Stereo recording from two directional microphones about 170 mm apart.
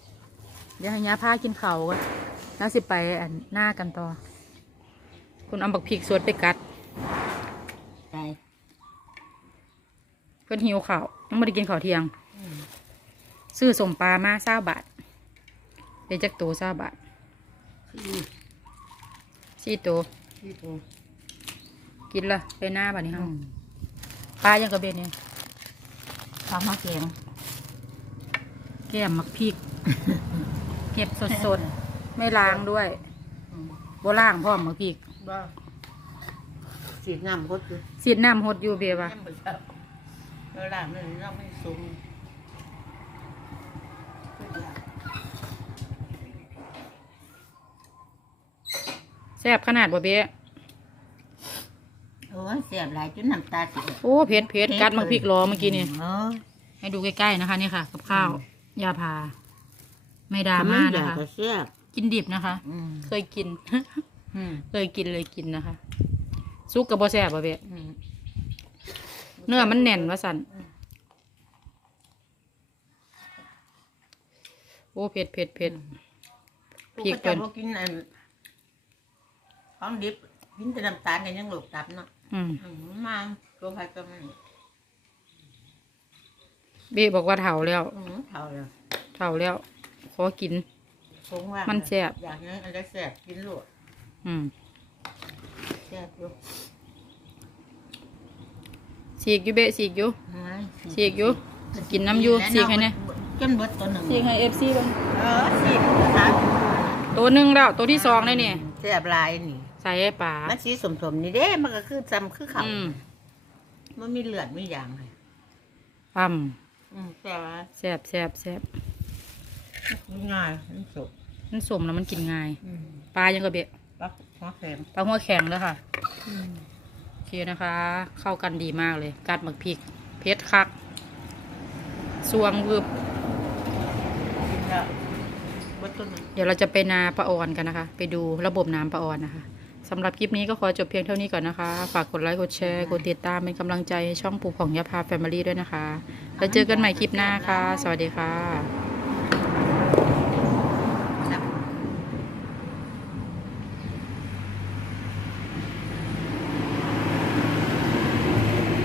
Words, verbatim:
เดี๋ยวให้ย่าพากินเขาก่อนแล้วสิไปอันหน้ากันต่อคุณเอาบักพริกสดไปกัดไปเพิ่นหิวข้าวยังไม่ได้กินข้าวเที่ยงซื้อสมปลามาเศร้าบาทเดี๋ยวจักโตเศร้าบาทสี่โตสี่โตกินละไปหน้าบ้านนี้ครับปลายังกระเบ็ดเนี่ยปลาหม้อแกงแก้มมักพริกเก็บสดๆไม่ล้างด้วยโบล้างพร้อมมักพริกสีดน้ำหดอยู่สีดน้ำหดอยู่เบียบะเราล้างเลยเราไม่สูงแซ่บขนาดบ่เบี้ยโอ้แซ่บหลายจนน้ำตาติดโอ้เผ็ดเผ็ดกัดมักพริกรอเมื่อกี้นี่ให้ดูใกล้ๆนะคะนี่ค่ะกับข้าวยาพาไม่ดราม่านะคะกินดิบนะคะเคยกินเคยกินเลยกินนะคะซุกกับบ่แซ่บบ่เบี้ยเนื้อมันแน่นว่าสันโอ้เผ็ดเผ็ดเผ็ดพริกเป็นกินอันของดิบกินแต่น้ำตาลกันยังหลบตับเนาะมาตัวผัดก็มันเบี้ยบอกว่าเฒ่าแล้วเฒ่าแล้วเฒ่าแล้วขอกินมันแซ่บอย่างนั้นอันนี้แซ่บกินหลวดอืมแซ่บอยู่สีกอยู่เบะสีกอยู่สีกอยู่กินน้ำอยู่สีกให้เนี่ยจนเบิดตัวหนึ่งสีกให้เอฟซีบ้างเออสีกตัวหนึ่งแล้วตัวที่สองเลยเนี่ยแซ่บลายนี่ใส่ปลามันสีสมๆนี่เด้มันก็คือจำคือเขามันมีเลือดมีอย่างเลยปั๊มแซ่บแซ่บแซ่บแซ่บง่ายมันสมมันสมแล้วมันกินง่ายปลายังกระเบะปลาหัวแข็งปลาหัวแข็งแล้วค่ะโอเคนะคะเข้ากันดีมากเลยกัดหมึกพริกเพชรคักสวงวืบเดี๋ยวเราจะไปนาปะออนกันนะคะไปดูระบบน้ำปะออนนะคะสำหรับคลิปนี้ก็ขอจบเพียงเท่านี้ก่อนนะคะฝากกดไลค์กดแชร์กดติดตามเป็นกำลังใจช่องปู่ของยาพาแฟมิลี่ด้วยนะคะแล้วเจอกันใหม่คลิปหน้าค่ะสวัสดีค่ะ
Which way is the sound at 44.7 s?
10° left (ahead or behind).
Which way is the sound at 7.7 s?
5° left (ahead or behind).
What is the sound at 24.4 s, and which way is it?
Speech, 10° left (ahead or behind).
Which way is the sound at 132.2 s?
5° right (ahead or behind).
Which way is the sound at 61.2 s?
35° right (ahead or behind).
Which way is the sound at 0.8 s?
20° left (ahead or behind).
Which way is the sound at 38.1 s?
15° left (ahead or behind).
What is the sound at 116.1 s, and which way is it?
A woman's voice, 10° right (ahead or behind).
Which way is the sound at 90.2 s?
5° right (ahead or behind).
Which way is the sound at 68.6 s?
Centre (ahead or behind).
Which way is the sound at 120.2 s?
35° right (ahead or behind).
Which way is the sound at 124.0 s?
20° right (ahead or behind).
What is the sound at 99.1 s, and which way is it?
A woman's voice, 5° right (ahead or behind).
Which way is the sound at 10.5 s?
5° right (ahead or behind).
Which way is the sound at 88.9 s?
Centre (ahead or behind).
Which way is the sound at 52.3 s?
10° left (ahead or behind).